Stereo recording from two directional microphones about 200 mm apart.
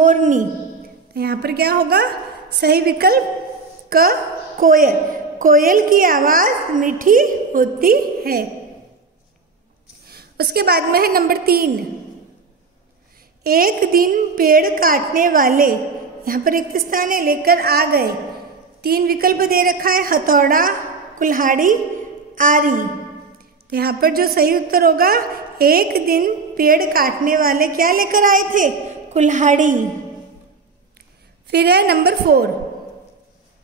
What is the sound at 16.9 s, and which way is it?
A woman's voice, 45° right (ahead or behind).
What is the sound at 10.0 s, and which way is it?
A woman's voice, 50° right (ahead or behind).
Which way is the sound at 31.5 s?
55° right (ahead or behind).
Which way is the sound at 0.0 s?
40° right (ahead or behind).